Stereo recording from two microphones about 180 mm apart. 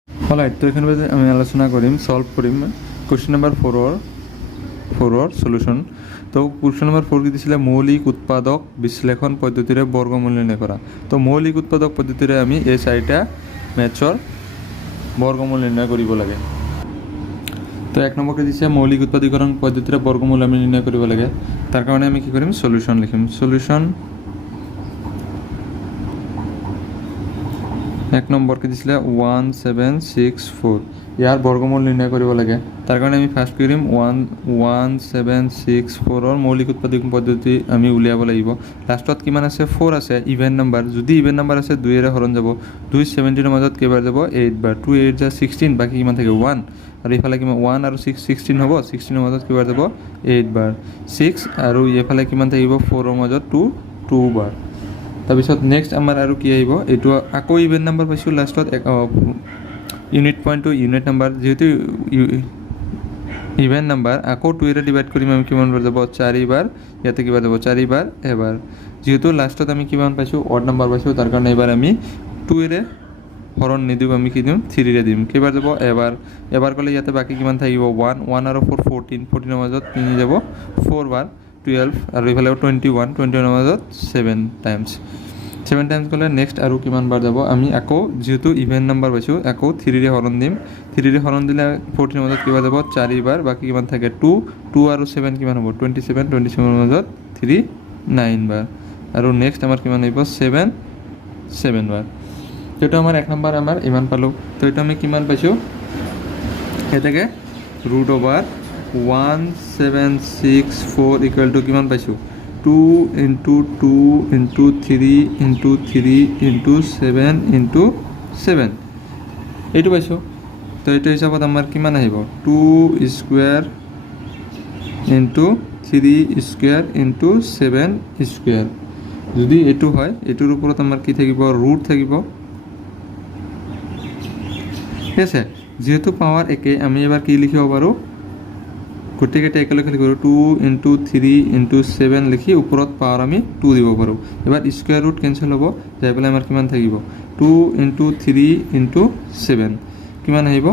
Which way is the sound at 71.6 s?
50° left (ahead or behind).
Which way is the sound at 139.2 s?
55° left (ahead or behind).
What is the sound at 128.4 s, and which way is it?
Speech, 30° left (ahead or behind).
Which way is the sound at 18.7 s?
50° left (ahead or behind).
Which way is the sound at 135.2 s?
55° left (ahead or behind).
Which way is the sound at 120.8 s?
55° left (ahead or behind).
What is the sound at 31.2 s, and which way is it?
Speech, 20° left (ahead or behind).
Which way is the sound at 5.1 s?
55° left (ahead or behind).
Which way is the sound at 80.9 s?
60° left (ahead or behind).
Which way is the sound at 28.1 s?
60° left (ahead or behind).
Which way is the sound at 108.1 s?
60° left (ahead or behind).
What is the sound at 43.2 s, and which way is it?
Speech, 60° left (ahead or behind).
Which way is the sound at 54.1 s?
35° left (ahead or behind).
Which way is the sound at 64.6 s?
60° left (ahead or behind).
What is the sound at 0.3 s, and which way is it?
Speech, 45° left (ahead or behind).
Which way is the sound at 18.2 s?
15° left (ahead or behind).